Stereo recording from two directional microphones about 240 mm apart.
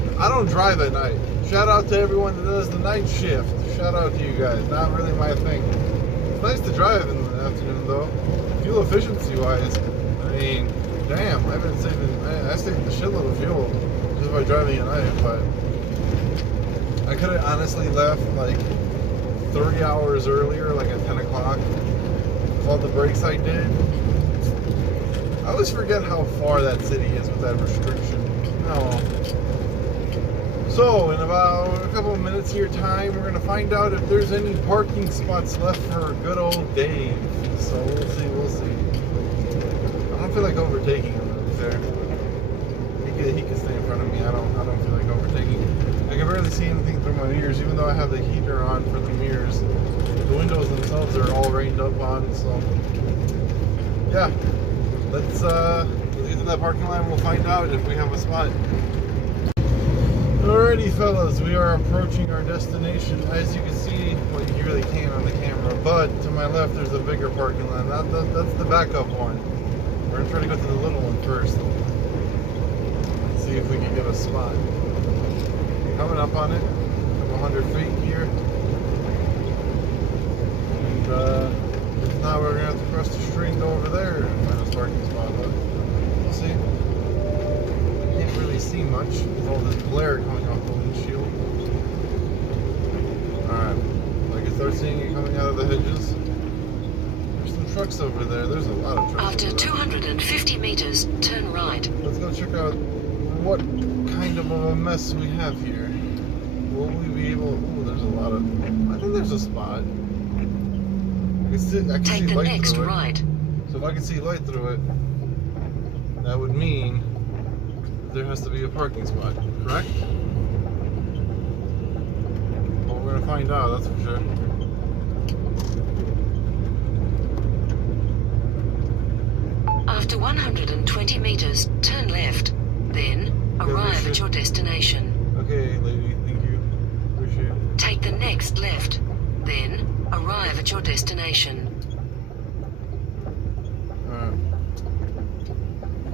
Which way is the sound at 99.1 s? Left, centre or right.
Right.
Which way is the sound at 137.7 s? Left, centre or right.
Right.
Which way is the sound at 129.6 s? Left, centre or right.
Right.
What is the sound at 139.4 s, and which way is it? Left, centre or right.
Speech, right.